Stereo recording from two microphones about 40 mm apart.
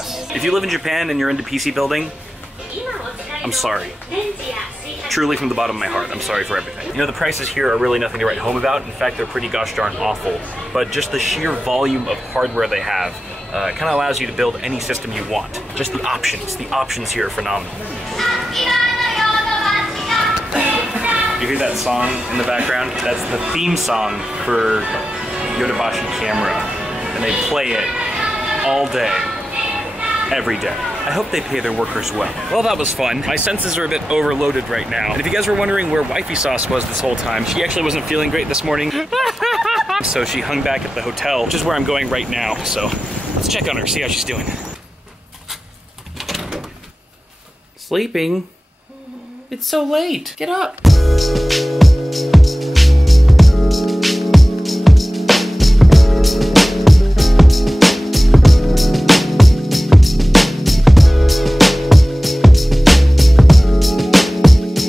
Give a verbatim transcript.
If you live in Japan and you're into P C building, I'm sorry. Truly from the bottom of my heart, I'm sorry for everything. You know, the prices here are really nothing to write home about. In fact, they're pretty gosh darn awful. But just the sheer volume of hardware they have uh, kind of allows you to build any system you want. Just the options, the options here are phenomenal. You hear that song in the background? That's the theme song for Yodobashi Camera. And they play it all day, every day. I hope they pay their workers well. Well, that was fun. My senses are a bit overloaded right now. And if you guys were wondering where Wifey Sauce was this whole time, she actually wasn't feeling great this morning. So she hung back at the hotel, which is where I'm going right now. So let's check on her, see how she's doing. Sleeping? It's so late. Get up.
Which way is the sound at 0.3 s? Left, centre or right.
Centre.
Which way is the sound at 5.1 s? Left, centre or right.
Centre.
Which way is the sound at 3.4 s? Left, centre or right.
Centre.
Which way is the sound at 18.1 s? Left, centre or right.
Centre.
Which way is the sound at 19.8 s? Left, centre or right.
Centre.